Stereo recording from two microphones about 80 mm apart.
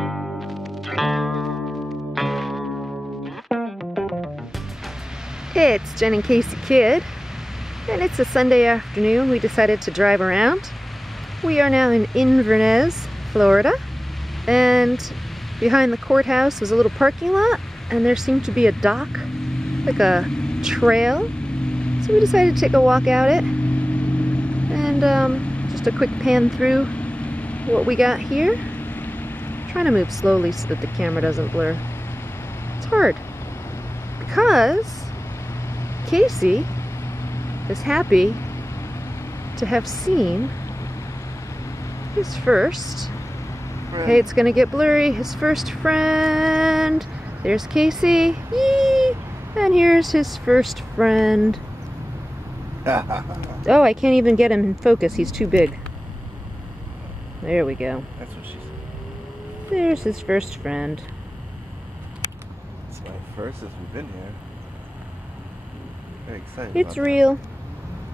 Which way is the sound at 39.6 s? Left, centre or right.
Centre.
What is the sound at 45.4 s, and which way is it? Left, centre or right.
Speech, centre.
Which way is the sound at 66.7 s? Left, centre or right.
Centre.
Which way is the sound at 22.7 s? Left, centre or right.
Centre.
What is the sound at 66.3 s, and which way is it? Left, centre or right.
Speech, right.